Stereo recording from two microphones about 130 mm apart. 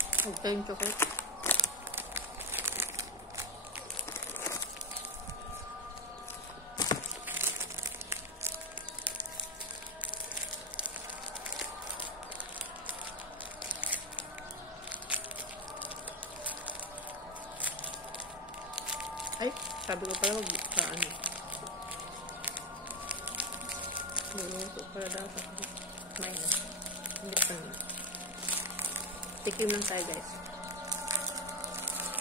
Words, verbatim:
Ito yung chocolate. Ay, sabi ko pala mag sa ano. Luluto pala dapat. Minus. Hindi pa naman. Tikim lang tayo guys.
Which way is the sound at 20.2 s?
10° right (ahead or behind).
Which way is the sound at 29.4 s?
15° right (ahead or behind).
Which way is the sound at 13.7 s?
10° right (ahead or behind).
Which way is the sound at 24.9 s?
10° right (ahead or behind).